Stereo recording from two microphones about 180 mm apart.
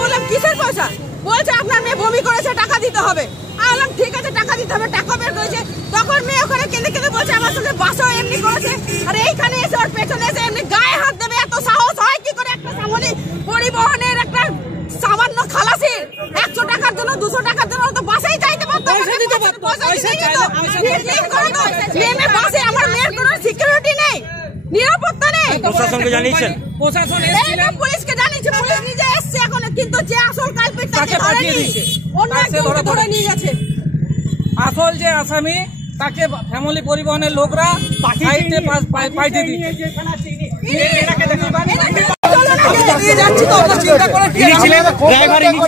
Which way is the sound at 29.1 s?
15° left (ahead or behind).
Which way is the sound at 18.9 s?
50° right (ahead or behind).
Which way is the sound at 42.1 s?
40° right (ahead or behind).